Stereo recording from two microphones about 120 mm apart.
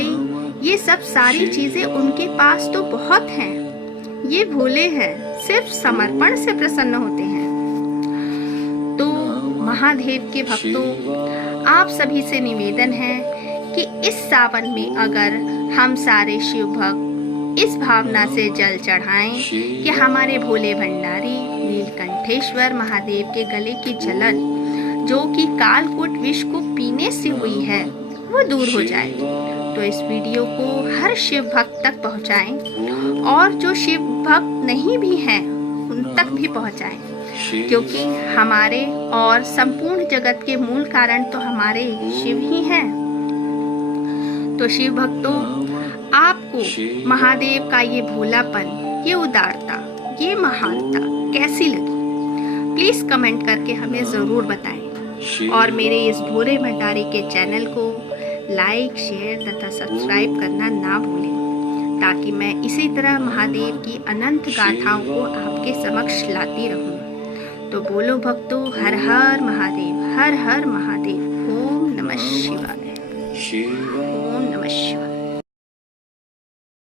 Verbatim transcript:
ये सब सारी चीजें उनके पास तो बहुत हैं। ये भोले हैं, सिर्फ समर्पण से प्रसन्न होते हैं। तो महादेव के भक्तों, आप सभी से निवेदन है कि इस सावन में अगर हम सारे शिव भक्त इस भावना से जल चढ़ाएं कि हमारे भोले भंडारी नीलकंठेश्वर महादेव के गले की जलन जो कि कालकूट विष को पीने से हुई है वो दूर हो जाए, तो इस वीडियो को हर शिव भक्त तक पहुंचाएं और जो शिव भक्त नहीं भी हैं उन तक भी पहुंचाएं, क्योंकि हमारे और संपूर्ण जगत के मूल कारण तो हमारे शिव ही हैं। तो शिव भक्तों, आपको महादेव का ये भोलापन, ये उदारता, ये महानता कैसी लगी? प्लीज कमेंट करके हमें जरूर बताएं और मेरे इस भोले भंडारी के चैनल को लाइक, शेयर तथा सब्सक्राइब करना ना भूलें, ताकि मैं इसी तरह महादेव की अनंत गाथाओं को आपके समक्ष लाती रहूं। तो बोलो भक्तों, हर हर महादेव, हर हर महादेव। ओम नमः शिवाय, ओम नमः शिवाय।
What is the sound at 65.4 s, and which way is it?
Speech, 50° right (ahead or behind).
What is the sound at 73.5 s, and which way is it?
Music, 90° right.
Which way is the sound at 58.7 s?
85° right.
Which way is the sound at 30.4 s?
40° right (ahead or behind).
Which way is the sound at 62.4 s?
90° right.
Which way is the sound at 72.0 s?
10° left (ahead or behind).